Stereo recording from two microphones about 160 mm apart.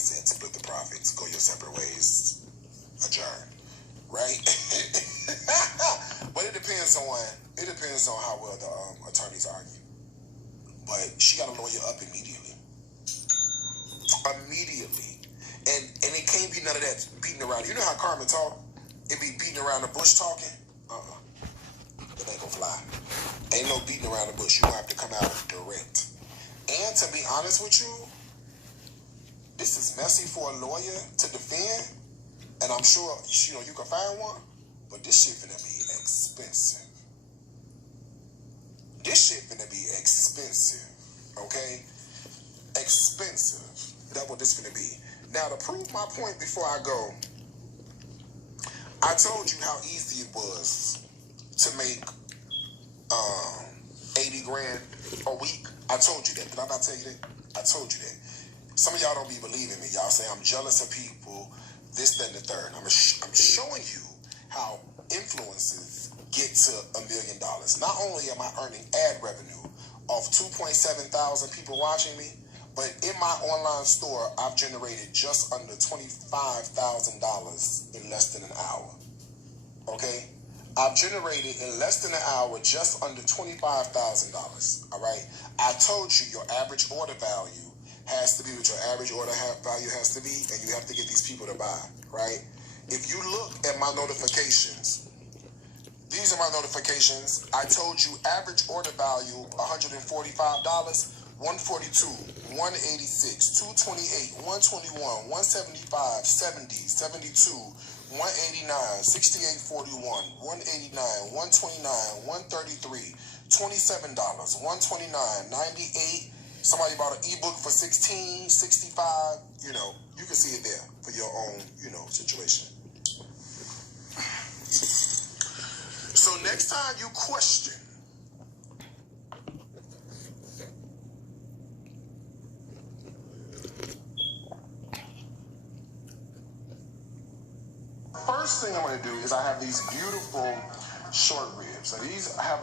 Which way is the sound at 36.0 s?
20° left (ahead or behind).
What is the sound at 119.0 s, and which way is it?
Speech, 25° left (ahead or behind).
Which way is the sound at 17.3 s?
20° left (ahead or behind).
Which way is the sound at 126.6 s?
20° left (ahead or behind).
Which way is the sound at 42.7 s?
25° left (ahead or behind).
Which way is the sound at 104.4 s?
25° left (ahead or behind).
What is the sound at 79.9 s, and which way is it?
Speech, 25° left (ahead or behind).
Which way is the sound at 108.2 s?
25° left (ahead or behind).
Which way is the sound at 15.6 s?
25° left (ahead or behind).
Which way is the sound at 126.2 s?
20° left (ahead or behind).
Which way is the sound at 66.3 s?
20° left (ahead or behind).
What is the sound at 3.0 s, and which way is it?
A man's voice, 25° left (ahead or behind).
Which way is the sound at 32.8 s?
20° left (ahead or behind).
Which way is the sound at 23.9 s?
25° left (ahead or behind).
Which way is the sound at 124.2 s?
25° left (ahead or behind).